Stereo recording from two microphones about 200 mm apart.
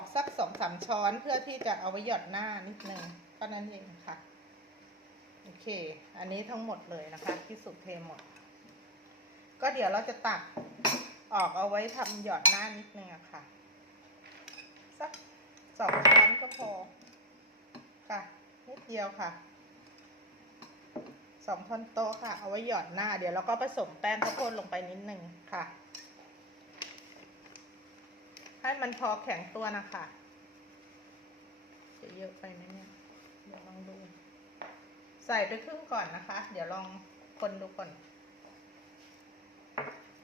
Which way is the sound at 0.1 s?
30° right (ahead or behind).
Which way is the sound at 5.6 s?
25° right (ahead or behind).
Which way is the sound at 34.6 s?
55° right (ahead or behind).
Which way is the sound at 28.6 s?
10° left (ahead or behind).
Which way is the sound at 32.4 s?
10° left (ahead or behind).